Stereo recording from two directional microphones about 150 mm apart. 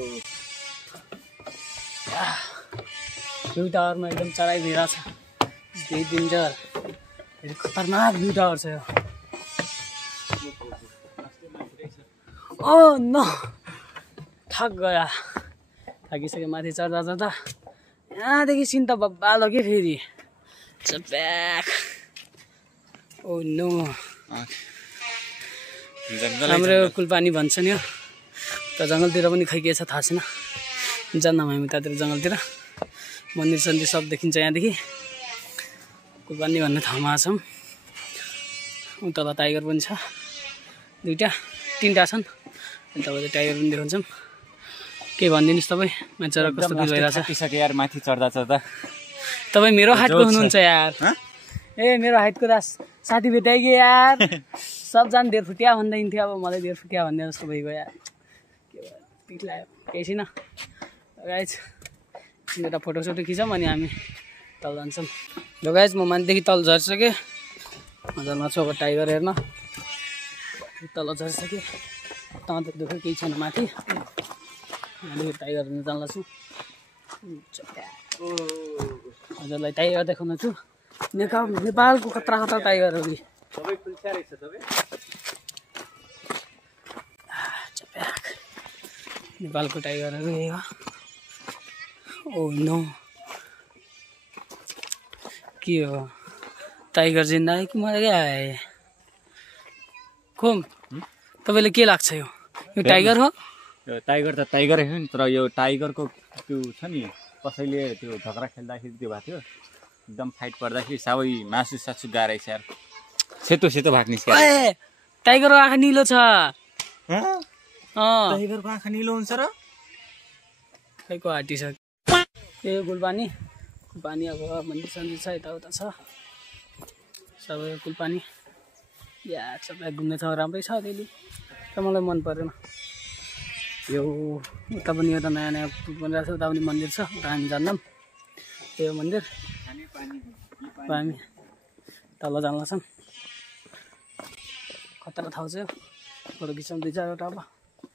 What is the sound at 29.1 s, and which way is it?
Speech, 20° left (ahead or behind).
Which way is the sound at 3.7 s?
5° left (ahead or behind).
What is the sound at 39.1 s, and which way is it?
Speech, 5° left (ahead or behind).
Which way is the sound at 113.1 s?
10° left (ahead or behind).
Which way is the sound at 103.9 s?
50° right (ahead or behind).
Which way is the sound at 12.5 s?
5° left (ahead or behind).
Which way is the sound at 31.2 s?
Centre (ahead or behind).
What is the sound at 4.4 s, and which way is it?
Speech, 20° left (ahead or behind).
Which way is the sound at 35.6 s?
20° left (ahead or behind).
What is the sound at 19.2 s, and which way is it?
Speech, 15° left (ahead or behind).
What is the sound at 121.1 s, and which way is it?
Speech, 5° left (ahead or behind).